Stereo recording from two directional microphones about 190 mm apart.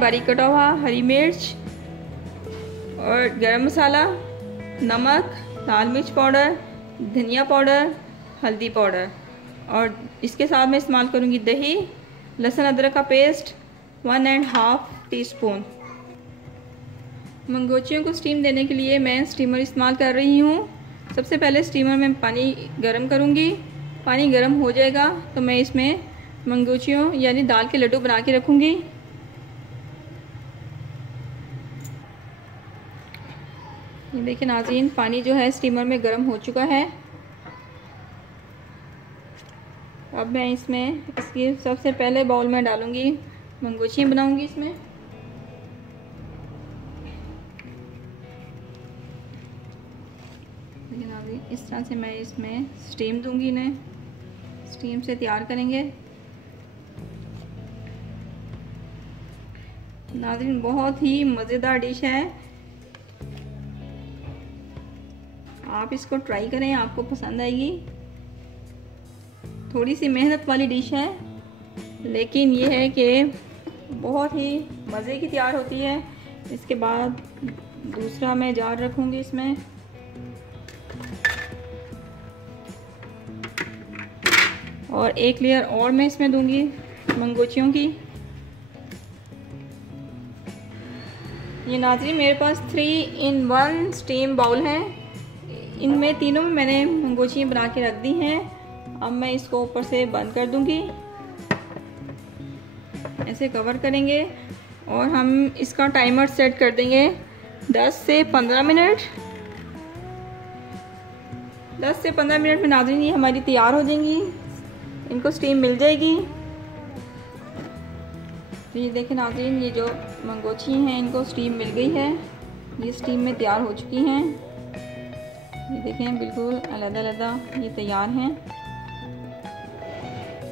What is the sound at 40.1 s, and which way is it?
A woman's voice, 35° right (ahead or behind).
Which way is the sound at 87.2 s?
45° right (ahead or behind).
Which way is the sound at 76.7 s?
35° right (ahead or behind).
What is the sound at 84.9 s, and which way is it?
A woman's voice, 35° right (ahead or behind).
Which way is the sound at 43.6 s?
50° right (ahead or behind).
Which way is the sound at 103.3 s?
45° right (ahead or behind).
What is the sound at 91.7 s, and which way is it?
A woman's voice, 30° right (ahead or behind).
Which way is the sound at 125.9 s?
25° right (ahead or behind).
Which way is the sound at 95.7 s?
30° right (ahead or behind).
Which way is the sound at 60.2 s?
45° right (ahead or behind).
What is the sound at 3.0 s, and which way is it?
A woman's voice, 55° right (ahead or behind).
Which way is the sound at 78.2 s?
35° right (ahead or behind).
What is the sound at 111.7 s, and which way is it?
A woman's voice, 50° right (ahead or behind).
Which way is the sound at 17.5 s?
50° right (ahead or behind).